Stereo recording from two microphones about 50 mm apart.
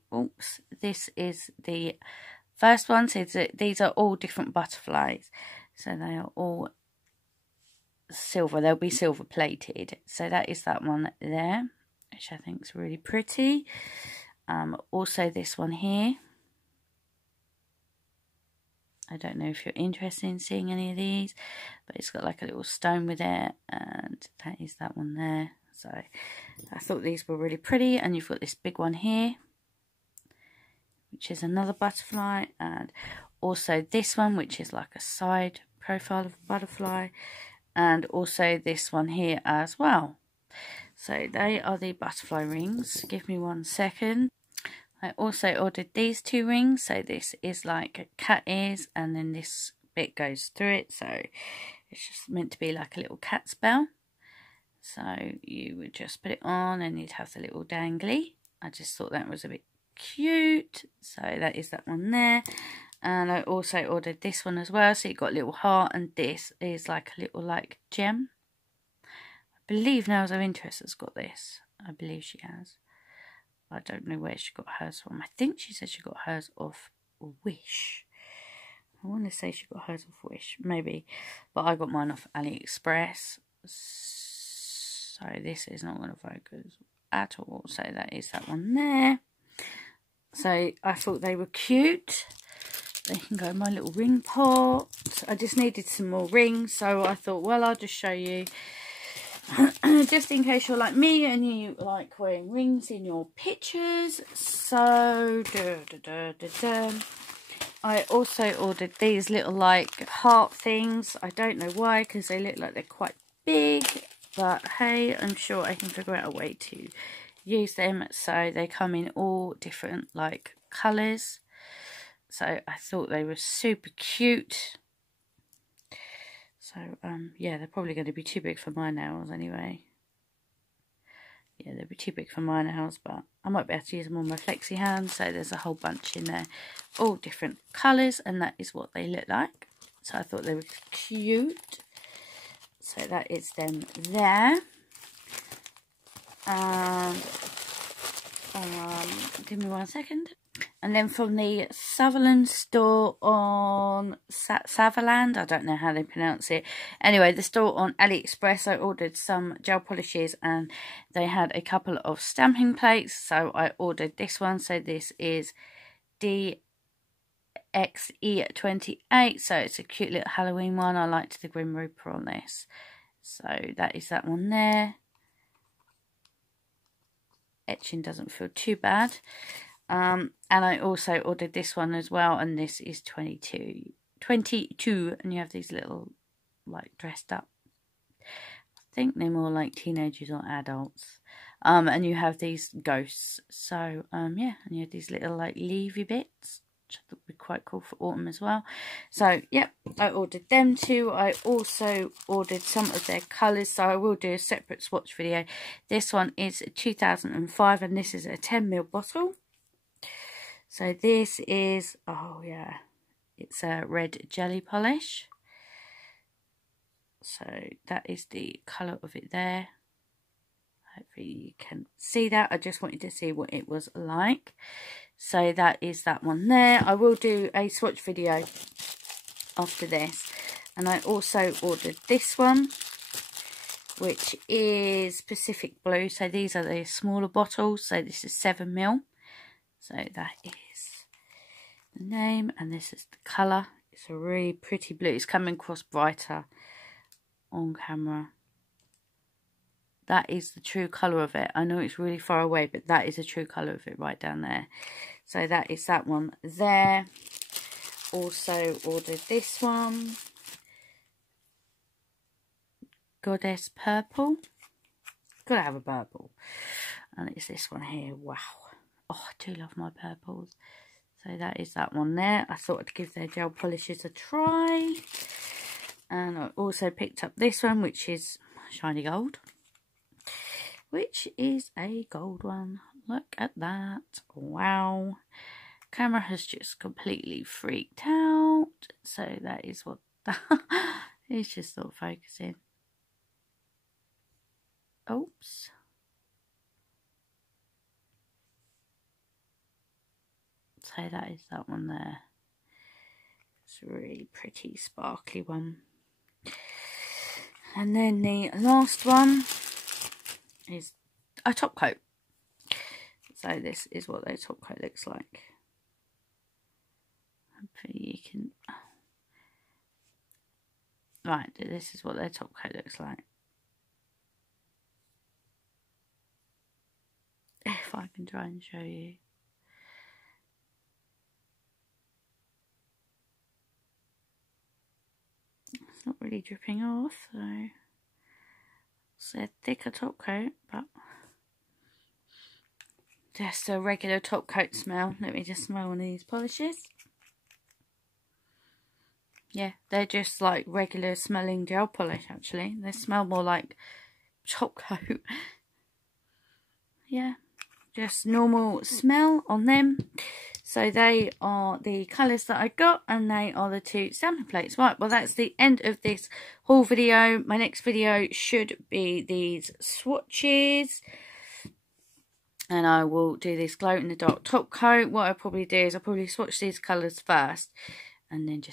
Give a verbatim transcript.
oops, this is the first one. So these are all different butterflies. So they are all silver. They'll be silver plated. So that is that one there, which I think is really pretty. Um, also this one here. I don't know if you're interested in seeing any of these, but it's got like a little stone with it, and that is that one there. So I thought these were really pretty. And you've got this big one here, which is another butterfly, and also this one, which is like a side profile of a butterfly, and also this one here as well. So they are the butterfly rings. Give me one second. I also ordered these two rings. So this is like cat ears, and then this bit goes through it. So it's just meant to be like a little cat's bell. So you would just put it on and you'd have the little dangly. I just thought that was a bit cute. So that is that one there. And I also ordered this one as well. So you've got a little heart, and this is like a little like gem. I believe Nails of Interest has got this. I believe she has. I don't know where she got hers from. I think she said she got hers off Wish. I want to say she got hers off Wish, maybe. But I got mine off AliExpress. So this is not going to focus at all. So that is that one there. So I thought they were cute. They can go in my little ring pot. I just needed some more rings. So I thought, well, I'll just show you. Just in case you're like me and you like wearing rings in your pictures. So da, da, da, da, da. I also ordered these little like heart things. I don't know why, because they look like they're quite big, but hey, I'm sure I can figure out a way to use them. So they come in all different like colours. So I thought they were super cute. So, um, yeah, they're probably going to be too big for my nails anyway. Yeah, they'll be too big for my nails, but I might be able to use them on my flexi hands. So there's a whole bunch in there, all different colours, and that is what they look like. So I thought they were cute. So that is them there. And, um, give me one second. And then from the Sutherland store on Sa Sutherland, I don't know how they pronounce it. Anyway, the store on AliExpress, I ordered some gel polishes, and they had a couple of stamping plates. So I ordered this one. So this is D X E twenty-eight. So it's a cute little Halloween one. I liked the Grim Reaper on this. So that is that one there. Etching doesn't feel too bad. Um, and I also ordered this one as well, and this is twenty-two, twenty-two, and you have these little, like, dressed up. I think they're more like teenagers or adults. Um, and you have these ghosts. So, um, yeah, and you have these little, like, leafy bits, which I thought would be quite cool for autumn as well. So, yep, I ordered them two. I also ordered some of their colours, so I will do a separate swatch video. This one is two thousand five, and this is a ten mil bottle. So, this is, oh, yeah, it's a red jelly polish. So, that is the colour of it there. Hopefully you can see that. I just wanted to see what it was like. So that is that one there. I will do a swatch video after this. And I also ordered this one, which is Pacific Blue. So these are the smaller bottles. So this is seven mil. So that is the name. And this is the colour. It's a really pretty blue. It's coming across brighter on camera. That is the true colour of it. I know it's really far away, but that is the true colour of it right down there. So that is that one there. Also ordered this one. Goddess Purple. Gotta have a purple. And it's this one here. Wow. Oh, I do love my purples. So that is that one there. I thought I'd give their gel polishes a try. And I also picked up this one, which is shiny gold. Which is a gold one. Look at that. Wow. Camera has just completely freaked out. So that is what that it's just not focusing. Oops. So that is that one there. It's a really pretty sparkly one. And then the last one is a top coat. So this is what their top coat looks like. Hopefully you can... Right, this is what their top coat looks like. If I can try and show you. It's not really dripping off, so... It's a thicker top coat, but just a regular top coat smell. Let me just smell one of these polishes. Yeah, they're just like regular smelling gel polish actually. They smell more like top coat. Yeah, just normal smell on them. So they are the colours that I got, and they are the two sampling plates. Right, well that's the end of this haul video. My next video should be these swatches. And I will do this glow in the dark top coat. What I'll probably do is I'll probably swatch these colours first. And then just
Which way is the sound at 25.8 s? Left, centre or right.
Left.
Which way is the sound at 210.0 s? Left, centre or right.
Left.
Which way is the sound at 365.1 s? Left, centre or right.
Left.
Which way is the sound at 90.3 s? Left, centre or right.
Left.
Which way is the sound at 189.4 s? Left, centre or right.
Left.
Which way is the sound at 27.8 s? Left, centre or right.
Left.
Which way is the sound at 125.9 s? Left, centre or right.
Left.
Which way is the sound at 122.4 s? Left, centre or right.
Centre.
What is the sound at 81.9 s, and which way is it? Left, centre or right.
Speech, centre.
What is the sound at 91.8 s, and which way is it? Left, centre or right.
Speech, right.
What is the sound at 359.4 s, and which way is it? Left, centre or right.
Speech, left.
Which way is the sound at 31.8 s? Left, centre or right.
Left.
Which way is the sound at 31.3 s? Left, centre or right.
Left.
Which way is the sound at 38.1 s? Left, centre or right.
Left.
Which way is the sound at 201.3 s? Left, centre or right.
Left.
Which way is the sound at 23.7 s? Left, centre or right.
Centre.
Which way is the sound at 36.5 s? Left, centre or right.
Left.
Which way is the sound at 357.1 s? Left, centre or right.
Left.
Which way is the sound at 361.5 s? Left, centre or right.
Left.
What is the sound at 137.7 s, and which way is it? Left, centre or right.
Speech, centre.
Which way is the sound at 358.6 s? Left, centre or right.
Left.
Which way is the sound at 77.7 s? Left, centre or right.
Left.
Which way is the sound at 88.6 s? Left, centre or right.
Left.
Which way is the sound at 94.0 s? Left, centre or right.
Left.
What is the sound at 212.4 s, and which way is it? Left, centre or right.
Speech, left.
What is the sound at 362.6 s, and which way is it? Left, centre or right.
A woman's voice, left.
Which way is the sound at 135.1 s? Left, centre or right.
Centre.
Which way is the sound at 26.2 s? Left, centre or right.
Left.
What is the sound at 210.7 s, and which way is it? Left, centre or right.
Speech, left.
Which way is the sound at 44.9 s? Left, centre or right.
Centre.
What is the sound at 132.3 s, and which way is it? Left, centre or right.
Speech, left.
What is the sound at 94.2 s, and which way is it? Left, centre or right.
Speech, left.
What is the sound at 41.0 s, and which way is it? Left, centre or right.
Speech, centre.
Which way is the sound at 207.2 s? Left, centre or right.
Left.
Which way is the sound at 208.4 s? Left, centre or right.
Left.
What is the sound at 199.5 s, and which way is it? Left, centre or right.
Speech, left.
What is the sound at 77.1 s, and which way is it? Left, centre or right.
Speech, centre.